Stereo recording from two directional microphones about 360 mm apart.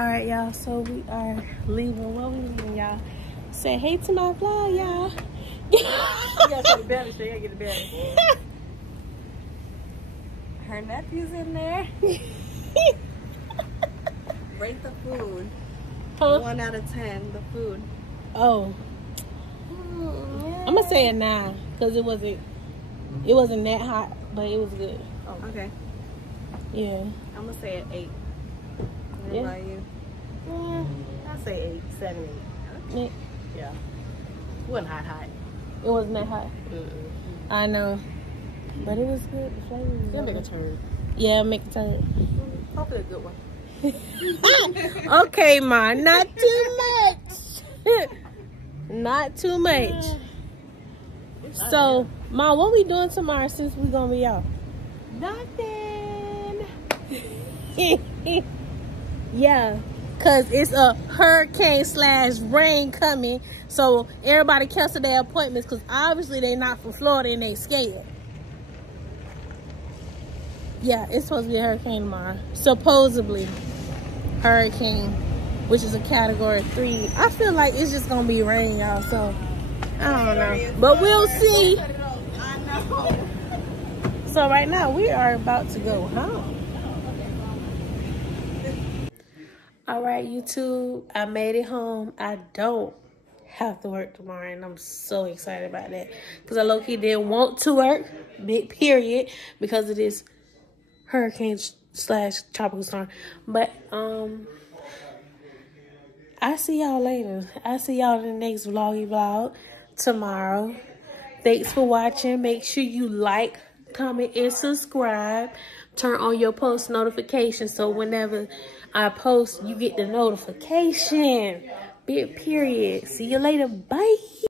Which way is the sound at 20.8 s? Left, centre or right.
Centre.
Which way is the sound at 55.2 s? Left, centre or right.
Centre.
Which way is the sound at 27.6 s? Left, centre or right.
Centre.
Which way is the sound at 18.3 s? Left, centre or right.
Centre.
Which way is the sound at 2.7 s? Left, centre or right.
Right.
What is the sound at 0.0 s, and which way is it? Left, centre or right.
Speech, centre.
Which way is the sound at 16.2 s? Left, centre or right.
Centre.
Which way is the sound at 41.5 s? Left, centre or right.
Centre.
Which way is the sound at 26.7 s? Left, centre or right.
Centre.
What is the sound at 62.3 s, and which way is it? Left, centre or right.
A woman's voice, centre.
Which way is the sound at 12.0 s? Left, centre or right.
Right.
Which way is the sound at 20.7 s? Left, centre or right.
Centre.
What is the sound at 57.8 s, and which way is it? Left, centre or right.
A woman's voice, centre.